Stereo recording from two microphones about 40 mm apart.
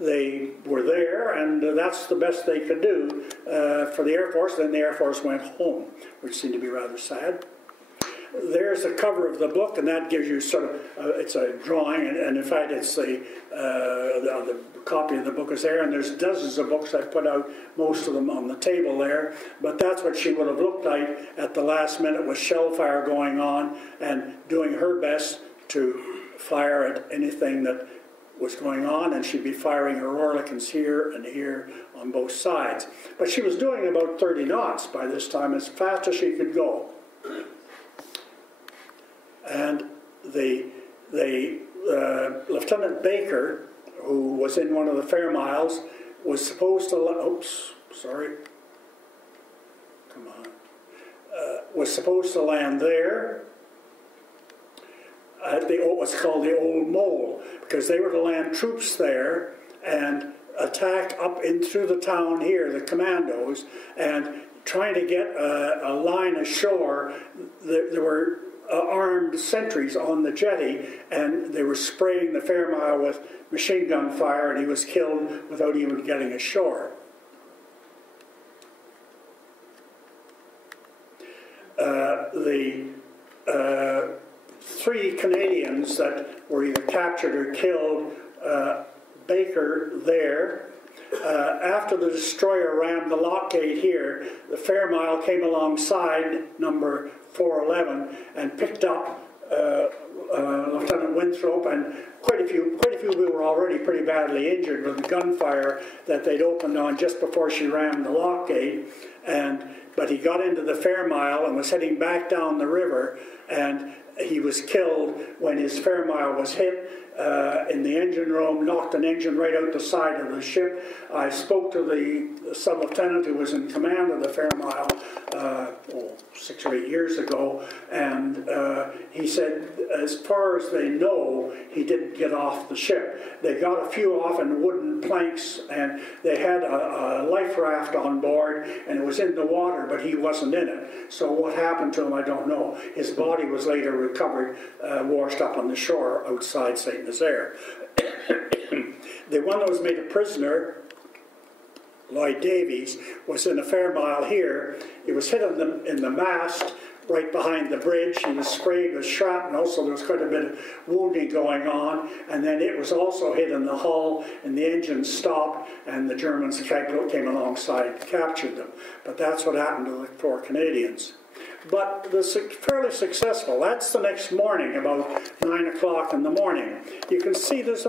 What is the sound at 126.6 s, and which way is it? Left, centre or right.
A man's voice, centre.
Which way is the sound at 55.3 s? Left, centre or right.
Centre.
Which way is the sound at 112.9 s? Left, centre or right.
Left.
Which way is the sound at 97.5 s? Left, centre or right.
Centre.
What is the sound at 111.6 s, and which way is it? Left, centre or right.
A man's voice, centre.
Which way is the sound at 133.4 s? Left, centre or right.
Centre.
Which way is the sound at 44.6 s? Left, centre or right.
Centre.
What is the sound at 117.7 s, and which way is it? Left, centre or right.
Speech, left.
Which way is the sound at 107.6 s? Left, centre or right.
Centre.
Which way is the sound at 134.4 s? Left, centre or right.
Centre.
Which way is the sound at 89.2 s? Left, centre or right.
Centre.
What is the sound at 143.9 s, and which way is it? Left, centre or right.
Speech, centre.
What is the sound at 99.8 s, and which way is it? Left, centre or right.
A man's voice, centre.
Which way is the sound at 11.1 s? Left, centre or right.
Centre.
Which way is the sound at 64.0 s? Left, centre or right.
Centre.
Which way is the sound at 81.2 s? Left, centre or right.
Centre.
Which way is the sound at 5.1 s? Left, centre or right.
Centre.